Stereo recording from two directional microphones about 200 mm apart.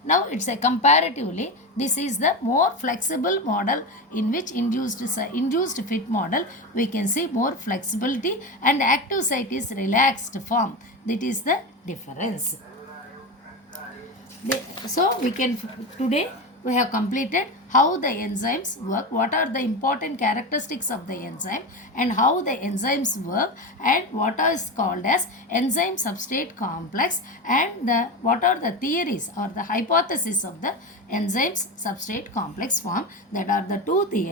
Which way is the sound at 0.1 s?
35° left (ahead or behind).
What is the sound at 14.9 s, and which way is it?
A woman's voice, 40° left (ahead or behind).